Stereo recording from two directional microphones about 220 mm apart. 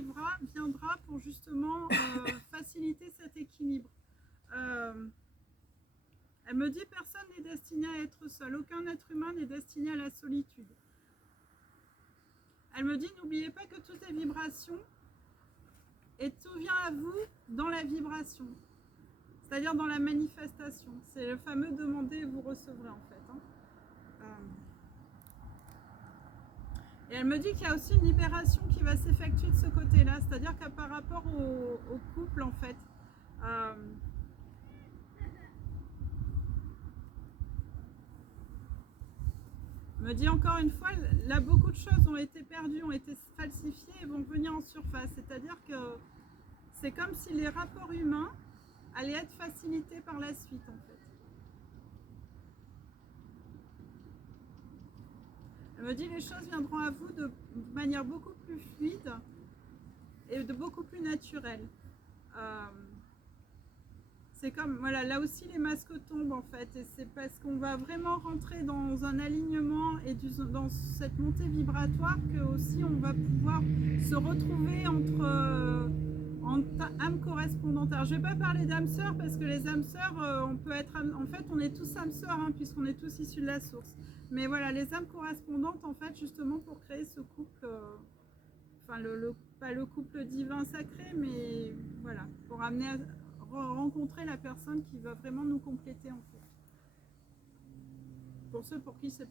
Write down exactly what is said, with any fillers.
viendra, viendra pour justement euh, faciliter cet équilibre. Euh, elle me dit personne n'est destiné à être seul, aucun être humain n'est destiné à la solitude. Elle me dit n'oubliez pas que toutes les vibrations, et tout vient à vous dans la vibration, c'est-à-dire dans la manifestation. C'est le fameux demander et vous recevrez en fait. Hein. Euh, Et elle me dit qu'il y a aussi une libération qui va s'effectuer de ce côté-là, c'est-à-dire que par rapport au, au couple, en fait, euh, me dit encore une fois, là beaucoup de choses ont été perdues, ont été falsifiées et vont venir en surface. C'est-à-dire que c'est comme si les rapports humains allaient être facilités par la suite, en fait. Elle me dit les choses viendront à vous de manière beaucoup plus fluide et de beaucoup plus naturelle. Euh, c'est comme, voilà, là aussi les masques tombent en fait, et c'est parce qu'on va vraiment rentrer dans un alignement et du, dans cette montée vibratoire que aussi on va pouvoir se retrouver entre, euh, entre âmes correspondantes. Alors je ne vais pas parler d'âmes sœurs parce que les âmes sœurs, euh, on peut être, en fait on est tous âmes sœurs hein, puisqu'on est tous issus de la source. Mais voilà, les âmes correspondantes, en fait, justement pour créer ce couple, euh, enfin, le, le, pas le couple divin sacré, mais voilà, pour amener à rencontrer la personne qui va vraiment nous compléter, en fait. Pour ceux pour qui c'est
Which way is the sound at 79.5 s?
5° right (ahead or behind).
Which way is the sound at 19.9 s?
5° right (ahead or behind).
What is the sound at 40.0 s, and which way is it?
Speech, 10° right (ahead or behind).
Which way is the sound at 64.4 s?
10° right (ahead or behind).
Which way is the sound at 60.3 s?
10° right (ahead or behind).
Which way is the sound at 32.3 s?
5° right (ahead or behind).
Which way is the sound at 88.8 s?
5° right (ahead or behind).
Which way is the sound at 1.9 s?
50° left (ahead or behind).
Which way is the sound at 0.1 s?
5° right (ahead or behind).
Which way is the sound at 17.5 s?
5° right (ahead or behind).